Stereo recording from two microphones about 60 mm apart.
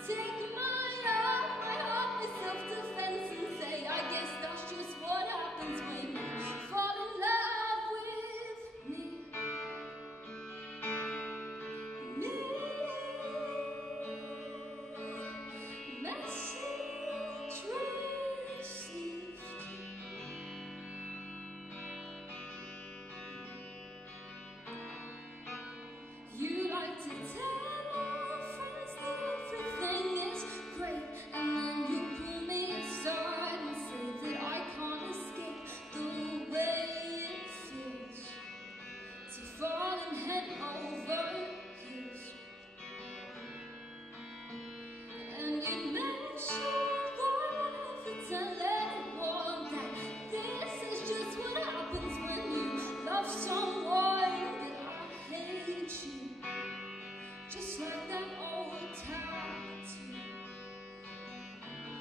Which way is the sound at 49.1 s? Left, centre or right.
Right.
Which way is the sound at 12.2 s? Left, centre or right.
Right.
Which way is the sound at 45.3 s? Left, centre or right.
Right.